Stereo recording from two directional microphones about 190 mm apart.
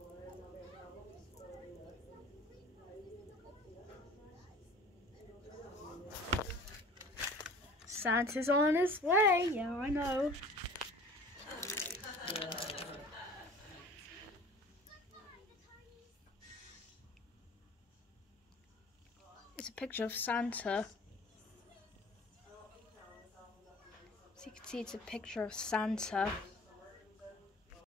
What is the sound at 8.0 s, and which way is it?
A woman's voice, 10° right (ahead or behind).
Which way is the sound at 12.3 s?
30° left (ahead or behind).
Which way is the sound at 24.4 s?
5° left (ahead or behind).